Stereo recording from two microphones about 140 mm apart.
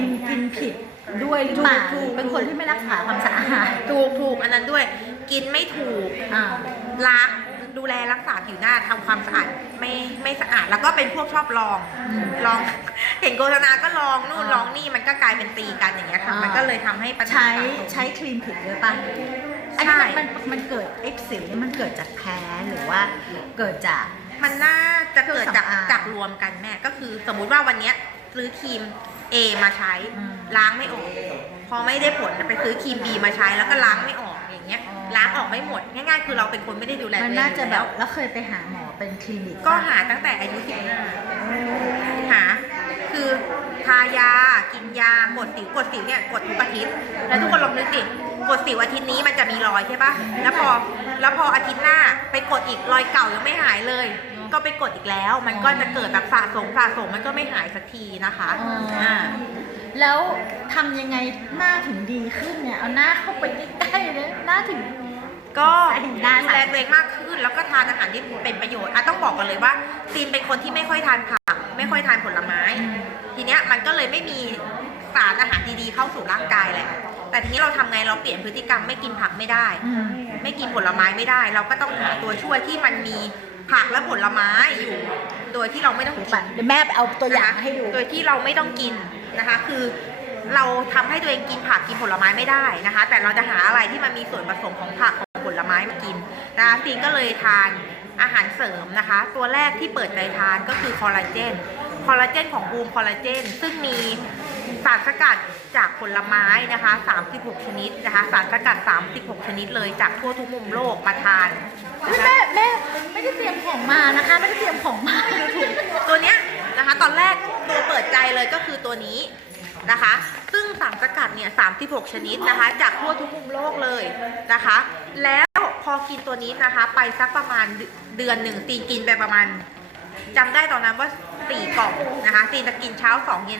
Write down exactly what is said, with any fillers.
กินกินผิดด้วยหรือเปล่าเป็นคนที่ไม่รักษาความสะอาดถูกถูกอันนั้นด้วยกินไม่ถูกล้างดูแลรักษาผิวหน้าทำความสะอาดไม่ไม่สะอาดแล้วก็เป็นพวกชอบลองลองเห็นโฆษณาก็ลองนู่นลองนี่มันก็กลายเป็นตีกันอย่างเงี้ยค่ะมันก็เลยทำให้ปัญหาใช้ใช้ครีมผิดด้วยป่ะอันนี้มันมันเกิดเอ็กซิลนี่มันเกิดจากแพ้หรือว่าเกิดจากมันน่าจะเกิดจากจากรวมกันแม่ก็คือสมมุติว่าวันนี้ซื้อครีม A มาใช้ล้างไม่ออกพอไม่ได้ผลไปซื้อครีม B มาใช้แล้วก็ล้างไม่ออกอย่างเงี้ยล้างออกไม่หมดง่ายๆคือเราเป็นคนไม่ได้ดูแลมันน่าจะแบบแล้วเคยไปหาหมอเป็นคลินิกก็หาตั้งแต่อายุสิบห้าหาคือทายากินยากดสิวกดสิวเนี่ยกดทุกอาทิตย์แล้วทุกคนลองนึกสิกดสิวอาทิตย์นี้มันจะมีรอยใช่ป่ะแล้วพอแล้วพออาทิตย์หน้าไปกดอีกรอยเก่ายังไม่หายเลยก็ไปกดอีกแล้วมันก็จะเกิดแบบสะสมสะสมมันก็ไม่หายสักทีนะคะอ่าแล้วทำยังไงหน้าถึงดีขึ้นเนี่ยเอาหน้าเข้าไปใกล้ๆเลยหน้าถึงก็ดูแลตัวเองมากขึ้นแล้วก็ทานอาหารที่เป็นประโยชน์อ่ะต้องบอกกันเลยว่าซีนเป็นคนที่ไม่ค่อยทานผักไม่ค่อยทานผลไม้ทีเนี้ยมันก็เลยไม่มีสารอาหารดีๆเข้าสู่ร่างกายแหละแต่ทีนี้เราทำไงเราเปลี่ยนพฤติกรรมไม่กินผักไม่ได้ไม่กินผลไม้ไม่ได้เราก็ต้องหาตัวช่วยที่มันมีผักและผลไม้อยู่โดยที่เราไม่ต้องกินเดี๋ยวแม่ไปเอาตัวอย่างให้ดูโดยที่เราไม่ต้องกินนะคะคือเราทำให้ตัวเองกินผักกินผลไม้ไม่ได้นะคะแต่เราจะหาอะไรที่มันมีส่วนผสมของผักของผลไม้มากินนะคะซีนก็เลยทานอาหารเสริมนะคะตัวแรกที่เปิดใจทานก็คือคอลลาเจนคอลลาเจนของบูมคอลลาเจนซึ่งมีสารสกัดจากผลไม้นะคะสามสิบหกชนิดนะคะสารสกัดสามสิบหกชนิดเลยจากทั่วทุกมุมโลกมาทานแม่แม่ไม่ได้เตรียมของมานะคะไม่ได้เตรียมของมาดูถูกตัวเนี้ยนะคะตอนแรกตัวเปิดใจเลยก็คือตัวนี้นะคะซึ่งสารสกัดเนี่ยสามสิบหกชนิดนะคะจากทั่วทุกมุมโลกเลยนะคะแล้วพอกินตัวนี้นะคะไปสักประมาณเดือนหนึ่งตีกินไปประมาณจำได้ตอนนั้นว่าสี่กล่องนะคะตีจะกินเช้าสองเย็น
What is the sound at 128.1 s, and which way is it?
A woman's voice, 20° left (ahead or behind).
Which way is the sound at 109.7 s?
20° left (ahead or behind).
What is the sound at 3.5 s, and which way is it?
A woman's voice, 15° left (ahead or behind).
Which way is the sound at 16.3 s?
Centre (ahead or behind).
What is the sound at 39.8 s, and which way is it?
A woman's voice, 20° left (ahead or behind).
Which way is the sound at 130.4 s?
20° left (ahead or behind).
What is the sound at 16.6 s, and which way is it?
A woman's voice, 15° left (ahead or behind).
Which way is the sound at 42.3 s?
20° left (ahead or behind).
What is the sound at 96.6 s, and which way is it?
A woman's voice, 20° left (ahead or behind).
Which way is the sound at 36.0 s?
20° left (ahead or behind).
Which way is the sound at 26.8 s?
20° left (ahead or behind).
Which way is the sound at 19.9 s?
15° left (ahead or behind).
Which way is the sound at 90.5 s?
20° left (ahead or behind).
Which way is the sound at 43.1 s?
20° left (ahead or behind).